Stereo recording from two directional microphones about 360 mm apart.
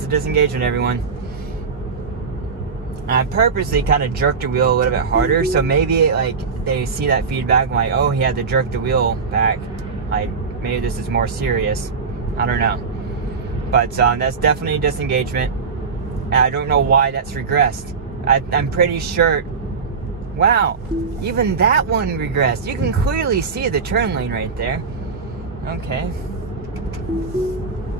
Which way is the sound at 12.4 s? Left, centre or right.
Right.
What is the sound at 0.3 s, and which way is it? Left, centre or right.
Speech, right.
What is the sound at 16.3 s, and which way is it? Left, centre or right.
Speech, right.